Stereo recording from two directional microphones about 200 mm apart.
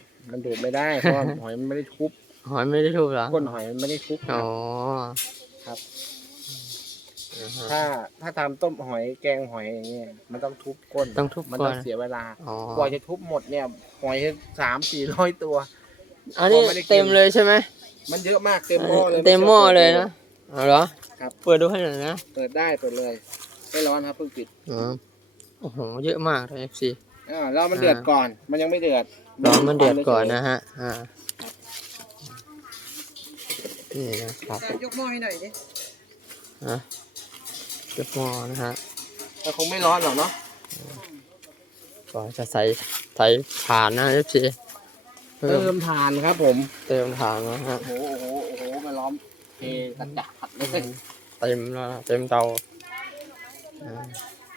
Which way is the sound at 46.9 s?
Centre (ahead or behind).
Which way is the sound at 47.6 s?
Centre (ahead or behind).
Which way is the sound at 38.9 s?
55° left (ahead or behind).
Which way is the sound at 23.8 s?
50° left (ahead or behind).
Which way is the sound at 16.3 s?
20° right (ahead or behind).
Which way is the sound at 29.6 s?
Centre (ahead or behind).